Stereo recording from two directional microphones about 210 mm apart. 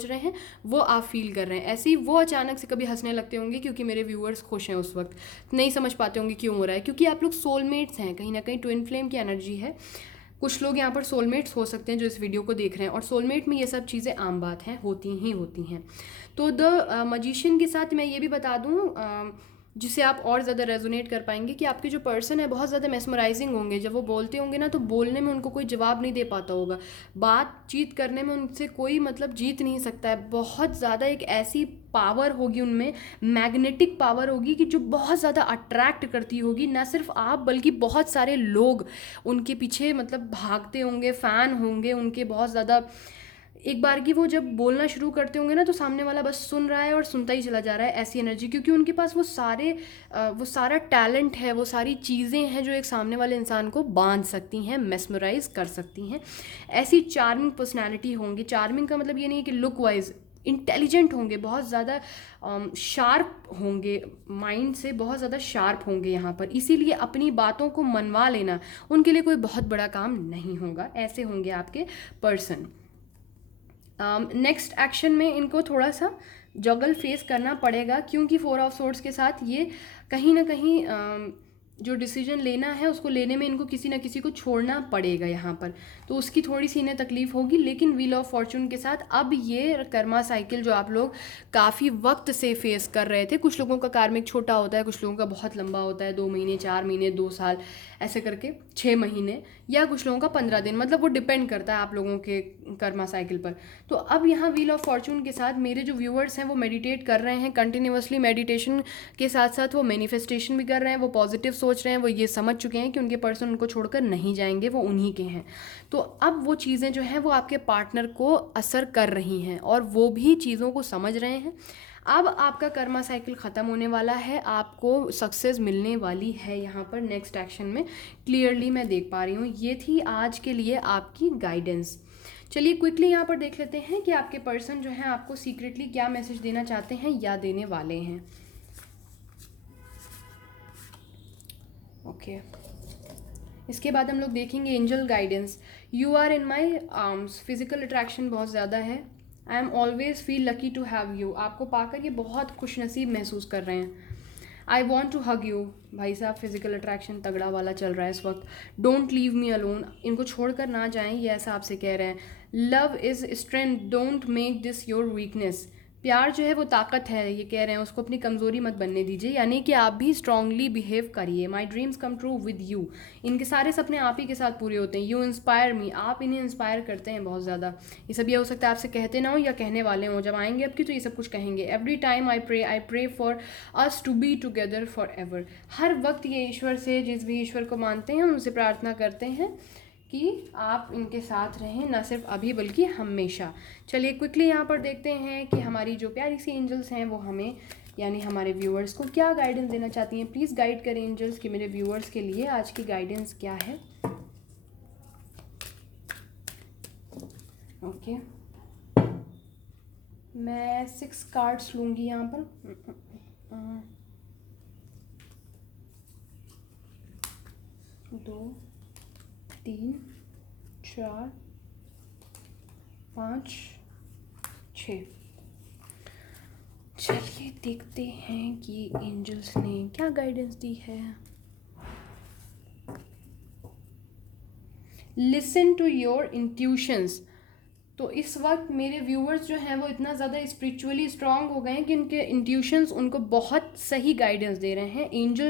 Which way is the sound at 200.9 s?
45° left (ahead or behind).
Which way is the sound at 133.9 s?
45° left (ahead or behind).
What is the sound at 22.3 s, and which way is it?
A woman's voice, 35° left (ahead or behind).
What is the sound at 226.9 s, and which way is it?
A woman's voice, 45° left (ahead or behind).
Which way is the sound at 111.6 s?
45° left (ahead or behind).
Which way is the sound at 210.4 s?
45° left (ahead or behind).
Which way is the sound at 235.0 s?
45° left (ahead or behind).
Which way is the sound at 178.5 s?
45° left (ahead or behind).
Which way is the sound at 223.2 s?
45° left (ahead or behind).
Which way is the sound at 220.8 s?
45° left (ahead or behind).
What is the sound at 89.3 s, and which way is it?
A woman's voice, 45° left (ahead or behind).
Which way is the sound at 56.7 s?
45° left (ahead or behind).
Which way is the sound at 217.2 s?
5° left (ahead or behind).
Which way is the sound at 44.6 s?
45° left (ahead or behind).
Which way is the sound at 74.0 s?
45° left (ahead or behind).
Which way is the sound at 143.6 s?
45° left (ahead or behind).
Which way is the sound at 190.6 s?
45° left (ahead or behind).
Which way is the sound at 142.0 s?
45° left (ahead or behind).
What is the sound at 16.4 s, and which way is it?
A woman's voice, 45° left (ahead or behind).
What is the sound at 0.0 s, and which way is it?
A woman's voice, 40° left (ahead or behind).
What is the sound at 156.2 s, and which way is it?
A woman's voice, 45° left (ahead or behind).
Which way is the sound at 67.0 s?
45° left (ahead or behind).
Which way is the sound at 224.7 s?
45° left (ahead or behind).